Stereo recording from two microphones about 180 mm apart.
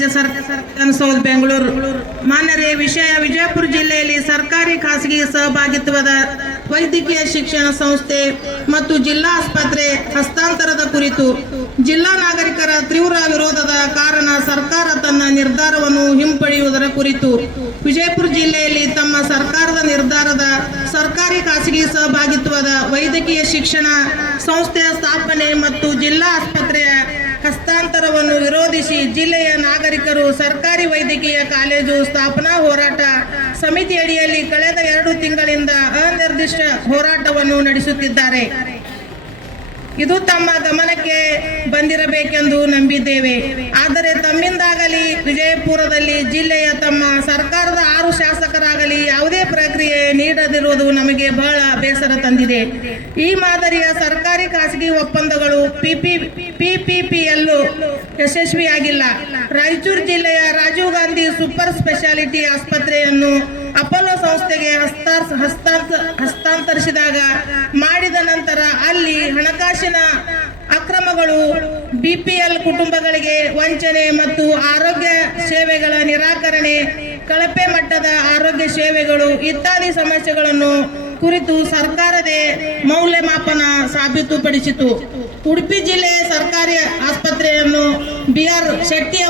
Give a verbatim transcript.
South Bengaluru. ಮಾನ್ಯರೇ, ವಿಷಯ ವಿಜಯಪುರ ಜಿಲ್ಲೆಯಲ್ಲಿ ಸರ್ಕಾರಿ ಖಾಸಗಿ ಸಹಭಾಗಿತ್ವದ ವೈದ್ಯಕೀಯ ಶಿಕ್ಷಣ ಸಂಸ್ಥೆ ಮತ್ತು ಜಿಲ್ಲಾ ಆಸ್ಪತ್ರೆ ಹಸ್ತಾಂತರದ ಕುರಿತು ಜಿಲ್ಲಾ ನಾಗರಿಕರ ತೀವ್ರ ವಿರೋಧದ ಕಾರಣ ಸರ್ಕಾರ ತನ್ನ ನಿರ್ಧಾರವನ್ನು ಹಿಂಪಡೆಯುವುದರ ಕುರಿತು ವಿಜಯಪುರ ಜಿಲ್ಲೆಯಲ್ಲಿ ತಮ್ಮ ಸರ್ಕಾರದ ನಿರ್ಧಾರದ ಸರ್ಕಾರಿ ಖಾಸಗಿ ಸಹಭಾಗಿತ್ವದ ವೈದ್ಯಕೀಯ ಶಿಕ್ಷಣ ಸಂಸ್ಥೆಯ ಸ್ಥಾಪನೆ ಮತ್ತು ಜಿಲ್ಲಾ ಆಸ್ಪತ್ರೆಯ ಹಸ್ತಾಂತರವನ್ನು ವಿರೋಧಿಸಿ ಜಿಲ್ಲೆಯ ನಾಗರಿಕರು ಸರ್ಕಾರಿ ವೈದ್ಯಕೀಯ ಕಾಲೇಜು ಸ್ಥಾಪನಾ ಹೋರಾಟ ಸಮಿತಿ ಅಡಿಯಲ್ಲಿ ಕಳೆದ ಎರಡು ತಿಂಗಳಿಂದ ಅನಿರ್ದಿಷ್ಟ ಹೋರಾಟವನ್ನು ನಡೆಸುತ್ತಿದ್ದಾರೆ. ಇದು ತಮ್ಮ ಗಮನಕ್ಕೆ ಬಂದಿರಬೇಕೆಂದು ನಂಬಿದ್ದೇವೆ. ಆದರೆ ತಮ್ಮಿಂದಾಗಲಿ ವಿಜಯಪುರದಲ್ಲಿ ಜಿಲ್ಲೆಯ ತಮ್ಮ ಸರ್ಕಾರದ ಆರು ಶಾಸಕರಾಗಲಿ ಯಾವುದೇ ಪ್ರಕ್ರಿಯೆ ನೀಡದಿರುವುದು ನಮಗೆ ಬಹಳ ಬೇಸರ ತಂದಿದೆ. ಈ ಮಾದರಿಯ ಸರ್ಕಾರಿ ಖಾಸಗಿ ಒಪ್ಪಂದಗಳು ಪಿಪಿಪಿಯಲ್ಲೂ ಯಶಸ್ವಿಯಾಗಿಲ್ಲ. ರಾಯಚೂರು ಜಿಲ್ಲೆಯ ರಾಜೀವ್ ಗಾಂಧಿ ಸೂಪರ್ ಸ್ಪೆಷಾಲಿಟಿ ಆಸ್ಪತ್ರೆಯನ್ನು ಅಪೋಲೋ ಸಂಸ್ಥೆಗೆ ಹಸ್ತಾಂತರಿಸಿದಾಗ ಮಾಡಿದ ನಂತರ ಅಲ್ಲಿ ಹಣಕಾಸಿನ ಅಕ್ರಮಗಳು, ಬಿಪಿಎಲ್ ಕುಟುಂಬಗಳಿಗೆ ವಂಚನೆ ಮತ್ತು ಆರೋಗ್ಯ ಸೇವೆಗಳ ನಿರಾಕರಣೆ, ಕಳಪೆ ಮಟ್ಟದ ಆರೋಗ್ಯ ಸೇವೆಗಳು ಇತ್ಯಾದಿ ಸಮಸ್ಯೆಗಳನ್ನು ಕುರಿತು ಸರ್ಕಾರದೇ ಮೌಲ್ಯಮಾಪನ ಸಾಬೀತುಪಡಿಸಿತು. ಉಡುಪಿ ಜಿಲ್ಲೆ ಸರ್ಕಾರಿ ಆಸ್ಪತ್ರೆಯನ್ನು ಬಿ ಆರ್ ಶೆಟ್ಟಿ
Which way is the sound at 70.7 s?
45° right (ahead or behind).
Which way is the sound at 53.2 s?
50° right (ahead or behind).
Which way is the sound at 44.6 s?
45° right (ahead or behind).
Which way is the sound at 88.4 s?
45° right (ahead or behind).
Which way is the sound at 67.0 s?
45° right (ahead or behind).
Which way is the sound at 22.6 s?
Centre (ahead or behind).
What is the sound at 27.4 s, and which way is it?
A man's voice, 50° right (ahead or behind).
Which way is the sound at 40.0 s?
50° right (ahead or behind).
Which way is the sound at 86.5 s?
45° right (ahead or behind).